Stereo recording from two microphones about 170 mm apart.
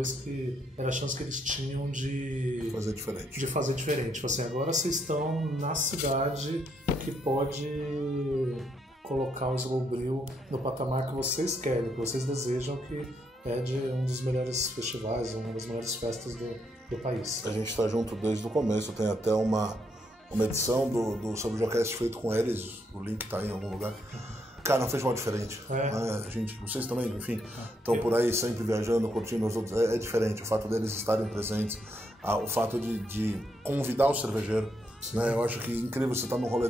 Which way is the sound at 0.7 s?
50° right (ahead or behind).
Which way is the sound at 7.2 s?
Centre (ahead or behind).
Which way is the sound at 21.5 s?
15° right (ahead or behind).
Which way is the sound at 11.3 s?
45° right (ahead or behind).